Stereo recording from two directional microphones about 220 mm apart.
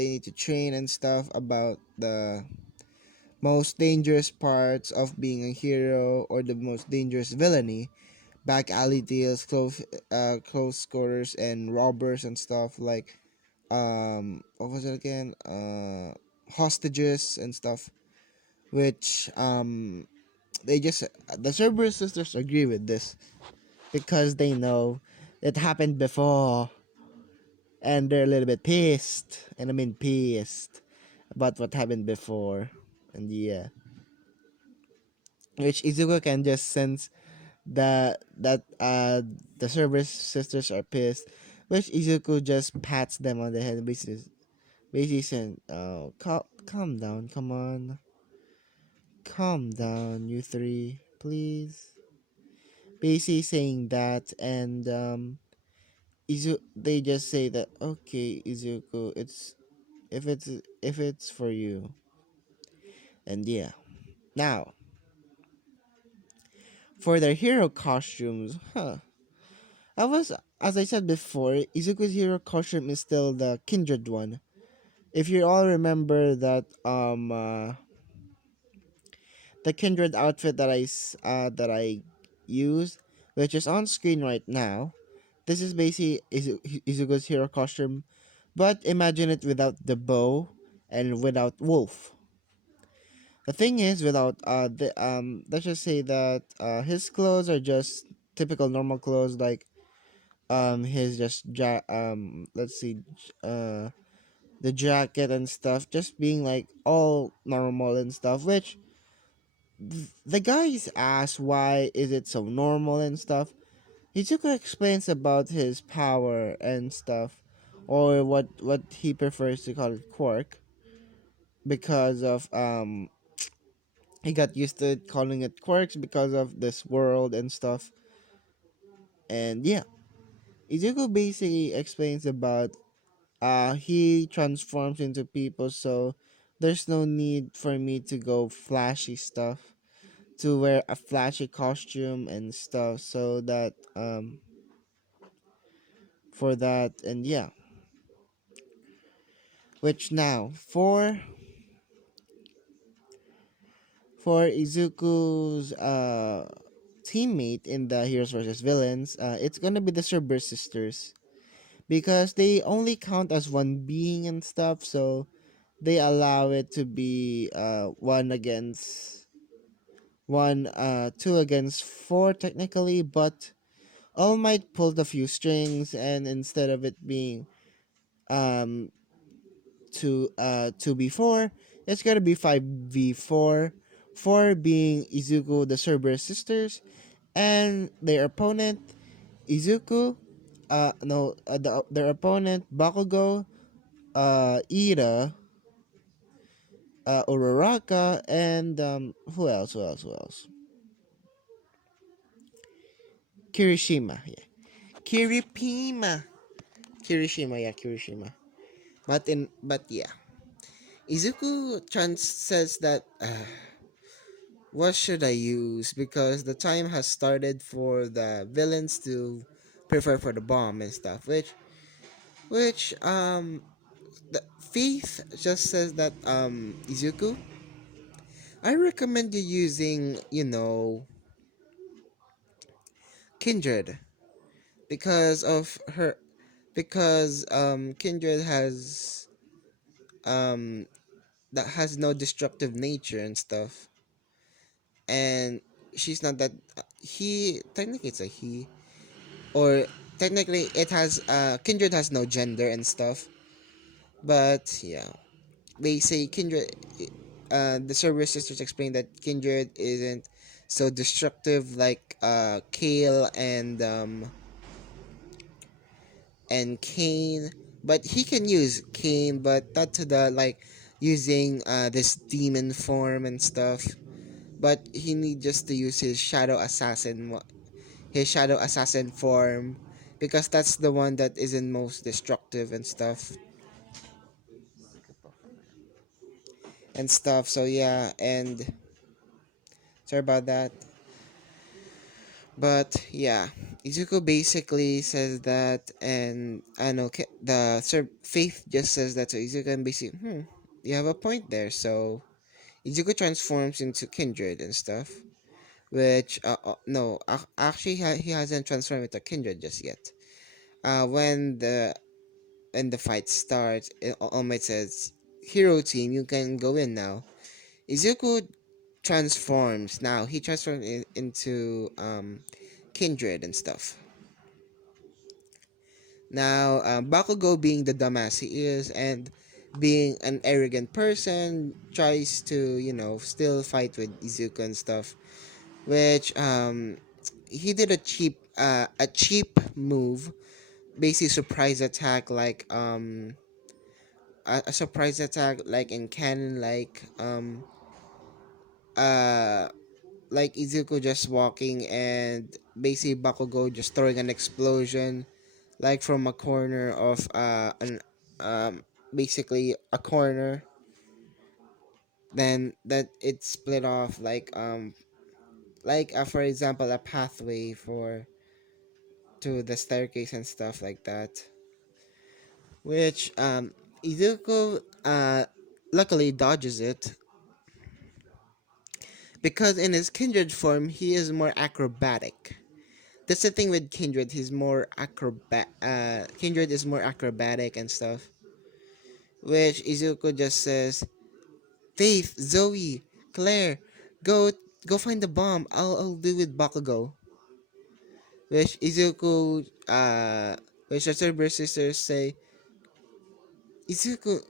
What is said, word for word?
They need to train and stuff about the most dangerous parts of being a hero or the most dangerous villainy, back alley deals, close uh close quarters, and robbers and stuff like um what was it again? Uh, hostages and stuff. Which um they just the Cerberus sisters agree with this because they know it happened before. And they're a little bit pissed, and I mean pissed, about what happened before, and yeah, which Izuku can just sense that that uh the Cerberus sisters are pissed, which Izuku just pats them on the head, basically, basically saying, "Oh, cal- calm down, come on, calm down, you three, please." Basically saying that, and um. Izu- they just say that, okay, Izuku, it's if it's if it's for you, and yeah. Now, for their hero costumes, huh? I was, as I said before, Izuku's hero costume is still the Kindred one. If you all remember that, um, uh, the Kindred outfit that I uh that I used, which is on screen right now. This is basically Izuku's hero costume, but imagine it without the bow and without Wolf. The thing is, without uh the um let's just say that uh his clothes are just typical normal clothes, like um his just ja- um let's see uh the jacket and stuff, just being like all normal and stuff. Which th- the guys ask why is it so normal and stuff. Izuku explains about his power and stuff, or what what he prefers to call it, quirk, because of um he got used to it, calling it quirks because of this world and stuff. And yeah, Izuku basically explains about uh he transforms into people, so there's no need for me to go flashy stuff, to wear a flashy costume and stuff, so that um for that, and yeah. Which now for for Izuku's uh teammate in the Heroes versus Villains, uh it's gonna be the Cerberus sisters, because they only count as one being and stuff, so they allow it to be uh one against one uh two against four technically, but All Might pulled a few strings, and instead of it being um two uh two v four, it's gonna be five v four, four being Izuku, the Cerberus sisters, and their opponent Izuku uh no uh, the, their opponent Bakugo, uh Ida, Uh, Uraraka, and um, who else? Who else? Who else? Kirishima. Yeah. Kiripima. Kirishima, yeah, Kirishima. But in but yeah. Izuku-chan says that uh, what should I use? Because the time has started for the villains to prepare for the bomb and stuff. Which which um the Faith just says that um Izuku, I recommend you using, you know, Kindred, because of her because um Kindred has um that has no destructive nature and stuff, and she's not that he technically it's a he, or technically it has uh Kindred has no gender and stuff, but yeah, they say Kindred uh the Cerberus sisters explain that Kindred isn't so destructive like uh Kale and um and Cain, but he can use Cain, but not to the like using uh this demon form and stuff, but he need just to use his shadow assassin his shadow assassin form, because that's the one that isn't most destructive and stuff and stuff so yeah, and sorry about that. But yeah, Izuku basically says that, and I know the Sir Faith just says that, so Izuku can basically, hmm, you have a point there. So Izuku transforms into Kindred and stuff, which uh, uh, no, uh, actually ha- he hasn't transformed into Kindred just yet. Uh, when the when the fight starts, it, All Might says, "Hero team, you can go in now." Izuku transforms now. He transforms in, into um, Kindred and stuff. Now, um, Bakugo, being the dumbass he is and being an arrogant person, tries to, you know, still fight with Izuku and stuff, which um, he did a cheap, uh, a cheap move, basically surprise attack, like um, a, a surprise attack, like in canon, like um. Uh, like Izuku just walking and basically Bakugo just throwing an explosion, like from a corner of uh an um basically a corner. Then that it split off like um like uh, for example a pathway for to the staircase and stuff like that. Which um Izuku uh luckily dodges it, because in his Kindred form, he is more acrobatic. That's the thing with Kindred. He's more acrobat. Uh, Kindred is more acrobatic and stuff. Which Izuku just says, "Faith, Zoe, Claire, go go find the bomb. I'll I'll do with Bakugo." Which Izuku, uh, which the Cerberus sisters say, "Izuku,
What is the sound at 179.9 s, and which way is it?
Speech, 35° left (ahead or behind).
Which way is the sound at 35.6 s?
35° left (ahead or behind).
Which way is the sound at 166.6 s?
35° left (ahead or behind).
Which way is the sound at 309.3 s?
45° left (ahead or behind).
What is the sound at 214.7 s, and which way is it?
Speech, 50° left (ahead or behind).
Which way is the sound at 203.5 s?
35° left (ahead or behind).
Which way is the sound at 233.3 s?
45° left (ahead or behind).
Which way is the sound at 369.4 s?
45° left (ahead or behind).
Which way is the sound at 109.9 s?
35° left (ahead or behind).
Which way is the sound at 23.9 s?
40° left (ahead or behind).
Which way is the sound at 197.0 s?
35° left (ahead or behind).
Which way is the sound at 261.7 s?
45° left (ahead or behind).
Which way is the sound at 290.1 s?
45° left (ahead or behind).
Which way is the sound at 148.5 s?
35° left (ahead or behind).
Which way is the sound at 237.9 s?
45° left (ahead or behind).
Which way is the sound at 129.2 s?
35° left (ahead or behind).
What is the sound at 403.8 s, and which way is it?
Speech, 50° left (ahead or behind).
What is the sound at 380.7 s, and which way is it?
Speech, 50° left (ahead or behind).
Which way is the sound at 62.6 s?
35° left (ahead or behind).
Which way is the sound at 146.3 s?
35° left (ahead or behind).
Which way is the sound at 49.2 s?
35° left (ahead or behind).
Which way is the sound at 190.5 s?
35° left (ahead or behind).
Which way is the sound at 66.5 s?
35° left (ahead or behind).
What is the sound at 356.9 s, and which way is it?
Speech, 50° left (ahead or behind).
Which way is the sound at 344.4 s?
50° left (ahead or behind).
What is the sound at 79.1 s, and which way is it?
Speech, 35° left (ahead or behind).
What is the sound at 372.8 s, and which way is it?
A man's voice, 40° left (ahead or behind).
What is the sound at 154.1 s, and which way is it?
Speech, 35° left (ahead or behind).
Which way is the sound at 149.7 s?
35° left (ahead or behind).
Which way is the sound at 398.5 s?
50° left (ahead or behind).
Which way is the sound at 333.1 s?
50° left (ahead or behind).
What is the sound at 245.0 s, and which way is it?
Speech, 50° left (ahead or behind).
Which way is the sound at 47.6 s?
35° left (ahead or behind).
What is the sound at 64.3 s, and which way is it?
Speech, 35° left (ahead or behind).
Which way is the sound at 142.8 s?
35° left (ahead or behind).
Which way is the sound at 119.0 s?
35° left (ahead or behind).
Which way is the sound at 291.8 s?
45° left (ahead or behind).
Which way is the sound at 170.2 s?
35° left (ahead or behind).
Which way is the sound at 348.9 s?
50° left (ahead or behind).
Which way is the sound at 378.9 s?
50° left (ahead or behind).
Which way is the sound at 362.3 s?
50° left (ahead or behind).